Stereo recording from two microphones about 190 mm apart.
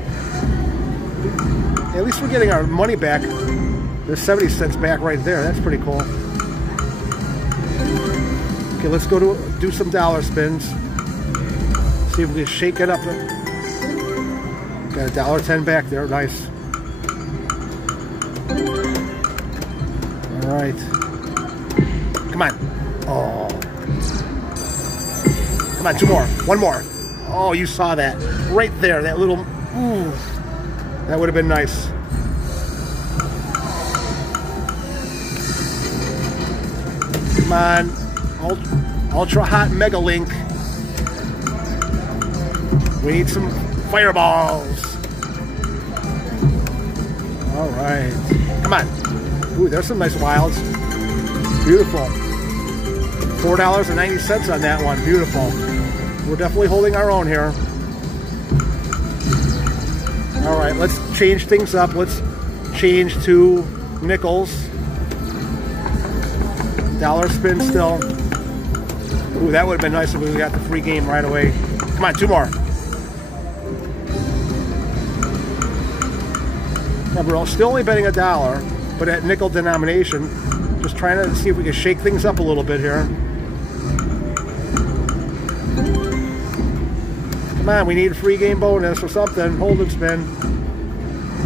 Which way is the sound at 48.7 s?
5° right (ahead or behind).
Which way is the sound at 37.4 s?
5° right (ahead or behind).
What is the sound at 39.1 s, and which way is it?
Speech, 5° right (ahead or behind).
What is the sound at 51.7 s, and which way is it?
Speech, 5° right (ahead or behind).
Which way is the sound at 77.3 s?
5° right (ahead or behind).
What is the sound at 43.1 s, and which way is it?
Speech, centre (ahead or behind).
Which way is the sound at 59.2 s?
60° left (ahead or behind).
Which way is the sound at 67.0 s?
5° right (ahead or behind).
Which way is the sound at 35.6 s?
60° left (ahead or behind).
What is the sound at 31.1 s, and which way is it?
Speech, centre (ahead or behind).